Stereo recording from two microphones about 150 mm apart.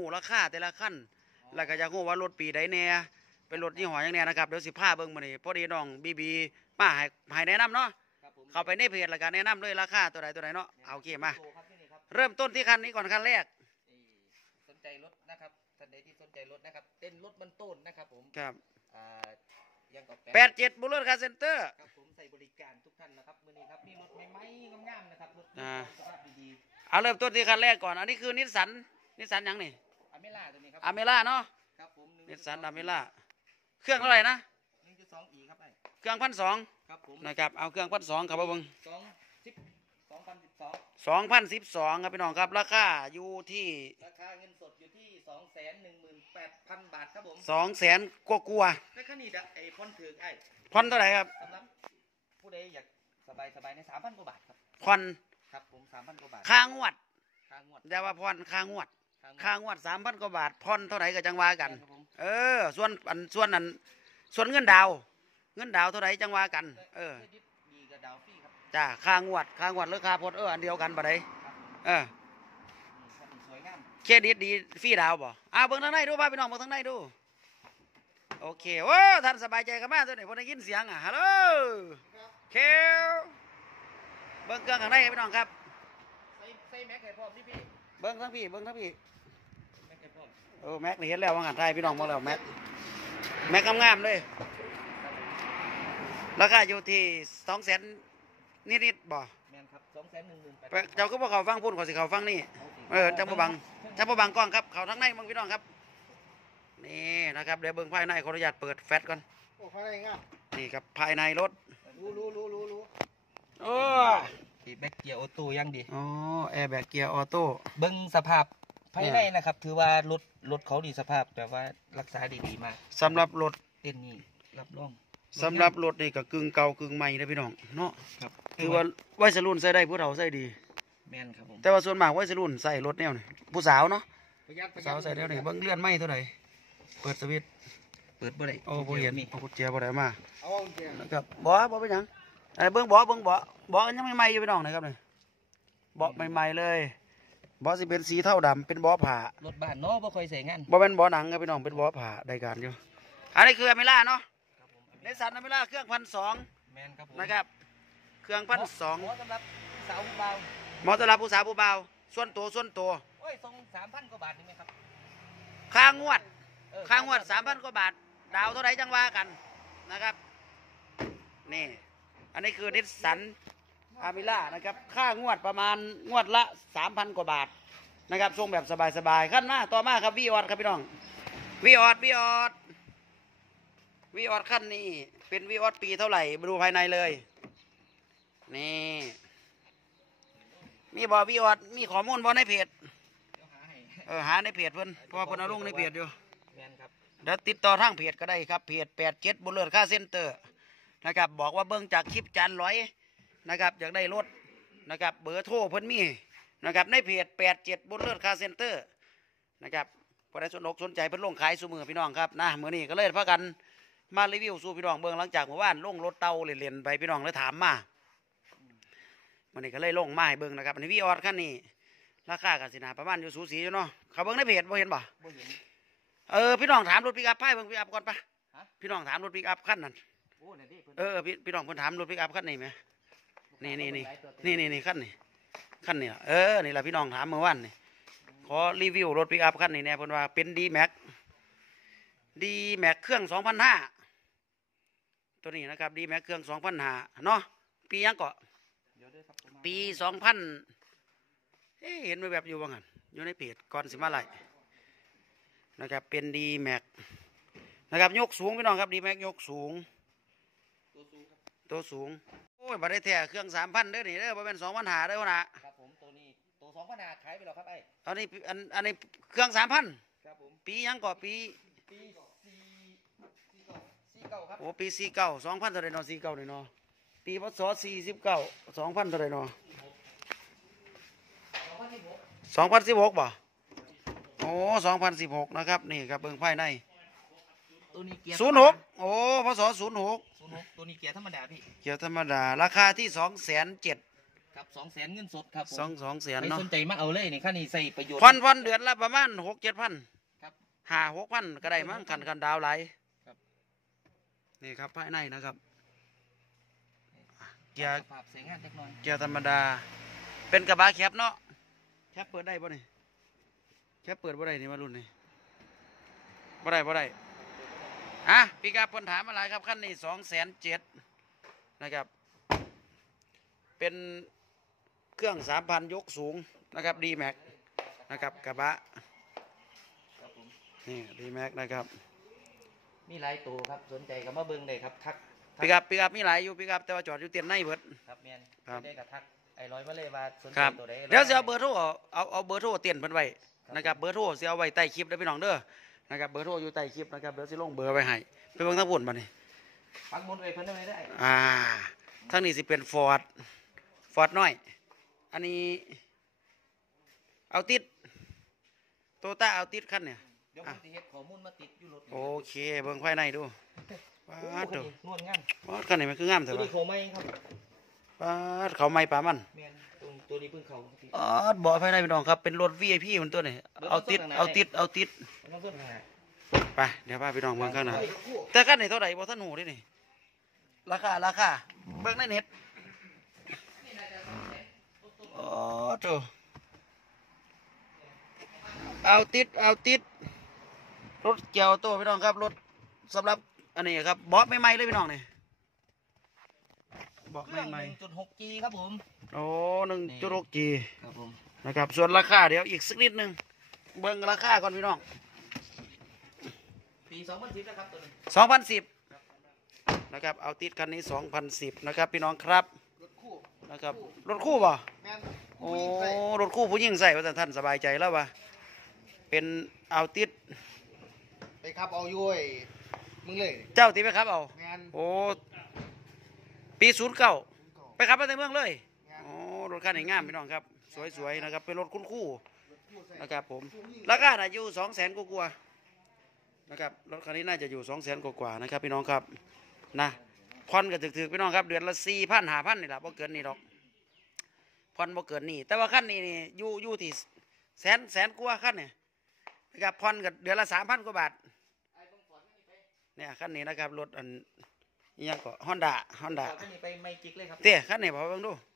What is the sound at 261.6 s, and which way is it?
A man's voice, 10° right (ahead or behind).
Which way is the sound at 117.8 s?
90° left.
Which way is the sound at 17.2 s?
30° right (ahead or behind).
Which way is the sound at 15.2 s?
80° right.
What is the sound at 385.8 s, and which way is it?
Speech, 50° right (ahead or behind).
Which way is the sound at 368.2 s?
Centre (ahead or behind).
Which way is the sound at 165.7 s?
Centre (ahead or behind).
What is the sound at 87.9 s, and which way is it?
A man's voice, 20° left (ahead or behind).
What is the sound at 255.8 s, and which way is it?
Speech, 15° right (ahead or behind).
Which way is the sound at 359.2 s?
5° right (ahead or behind).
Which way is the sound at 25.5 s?
5° right (ahead or behind).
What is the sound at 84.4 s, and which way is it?
Speech, 5° left (ahead or behind).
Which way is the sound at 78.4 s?
Centre (ahead or behind).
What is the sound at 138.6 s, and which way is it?
Speech, 35° right (ahead or behind).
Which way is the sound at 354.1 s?
10° left (ahead or behind).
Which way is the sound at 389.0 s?
85° right.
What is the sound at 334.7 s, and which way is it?
Speech, 35° left (ahead or behind).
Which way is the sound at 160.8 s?
5° left (ahead or behind).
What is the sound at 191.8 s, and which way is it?
A man's voice, 20° right (ahead or behind).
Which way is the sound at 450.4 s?
5° right (ahead or behind).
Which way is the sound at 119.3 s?
50° left (ahead or behind).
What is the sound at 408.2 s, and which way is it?
Speech, 15° left (ahead or behind).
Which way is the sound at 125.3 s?
25° right (ahead or behind).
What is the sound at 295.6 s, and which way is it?
Speech, centre (ahead or behind).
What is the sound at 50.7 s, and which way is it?
Speech, centre (ahead or behind).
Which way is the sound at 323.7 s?
Centre (ahead or behind).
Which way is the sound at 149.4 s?
75° right (ahead or behind).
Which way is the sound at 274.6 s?
5° right (ahead or behind).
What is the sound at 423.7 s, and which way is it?
A man's voice, 20° right (ahead or behind).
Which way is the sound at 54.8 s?
5° left (ahead or behind).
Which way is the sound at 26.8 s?
15° right (ahead or behind).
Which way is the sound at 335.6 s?
Centre (ahead or behind).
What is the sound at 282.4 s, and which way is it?
Speech, 10° right (ahead or behind).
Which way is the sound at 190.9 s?
20° right (ahead or behind).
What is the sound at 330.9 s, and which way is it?
A man's voice, 5° left (ahead or behind).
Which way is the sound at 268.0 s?
5° right (ahead or behind).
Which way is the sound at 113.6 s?
Centre (ahead or behind).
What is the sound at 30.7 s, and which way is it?
Speech, 5° right (ahead or behind).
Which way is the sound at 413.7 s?
5° left (ahead or behind).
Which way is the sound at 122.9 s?
15° right (ahead or behind).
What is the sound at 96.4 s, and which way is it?
Speech, 20° right (ahead or behind).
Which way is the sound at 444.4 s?
10° right (ahead or behind).